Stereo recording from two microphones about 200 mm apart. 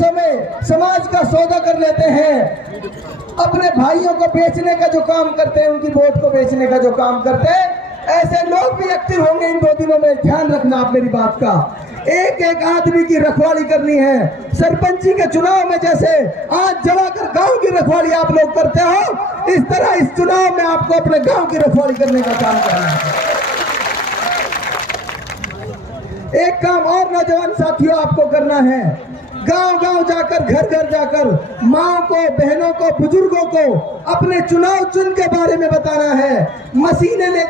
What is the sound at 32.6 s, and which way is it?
A man's voice, 40° left (ahead or behind).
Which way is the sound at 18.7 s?
35° left (ahead or behind).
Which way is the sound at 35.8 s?
Centre (ahead or behind).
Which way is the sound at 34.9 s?
40° left (ahead or behind).